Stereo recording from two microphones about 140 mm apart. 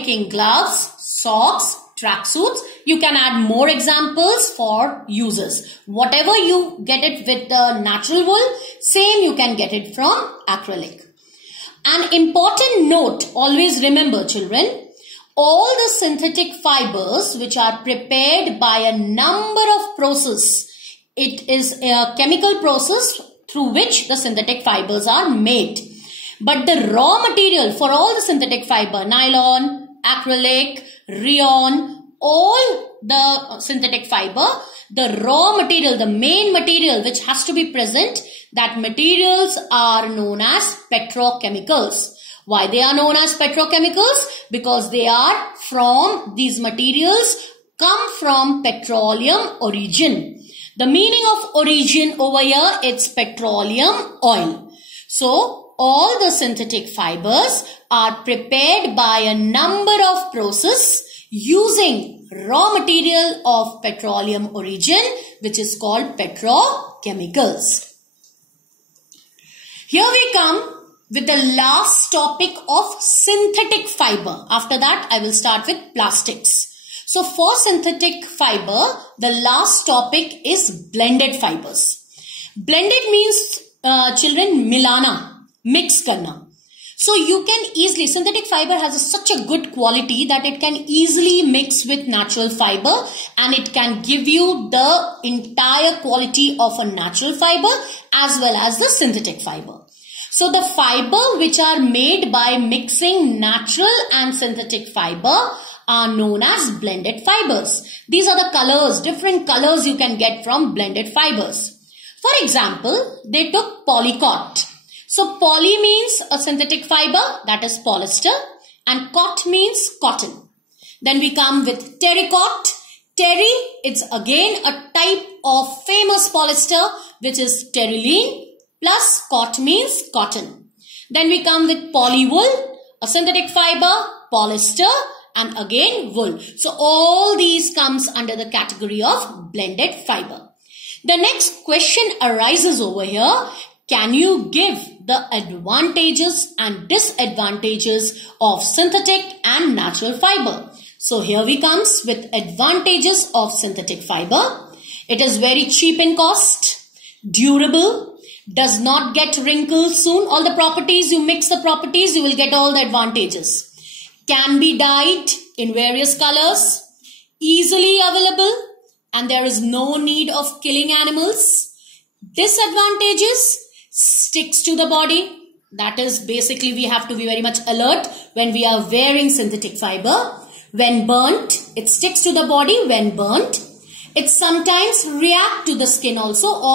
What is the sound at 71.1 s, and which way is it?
A woman's voice, 65° left (ahead or behind).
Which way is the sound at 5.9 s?
80° left.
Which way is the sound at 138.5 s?
70° left (ahead or behind).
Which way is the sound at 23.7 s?
75° left (ahead or behind).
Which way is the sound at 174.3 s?
65° left (ahead or behind).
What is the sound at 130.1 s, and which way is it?
A woman's voice, 70° left (ahead or behind).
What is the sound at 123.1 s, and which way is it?
A woman's voice, 65° left (ahead or behind).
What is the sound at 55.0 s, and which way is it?
A woman's voice, 80° left.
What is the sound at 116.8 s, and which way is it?
A woman's voice, 65° left (ahead or behind).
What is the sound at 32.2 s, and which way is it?
A child's voice, 90° left.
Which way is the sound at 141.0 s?
65° left (ahead or behind).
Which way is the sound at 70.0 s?
65° left (ahead or behind).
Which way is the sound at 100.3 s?
65° left (ahead or behind).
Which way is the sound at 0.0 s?
80° left.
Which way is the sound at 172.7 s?
70° left (ahead or behind).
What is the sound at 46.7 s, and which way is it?
A woman's voice, 70° left (ahead or behind).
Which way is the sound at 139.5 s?
65° left (ahead or behind).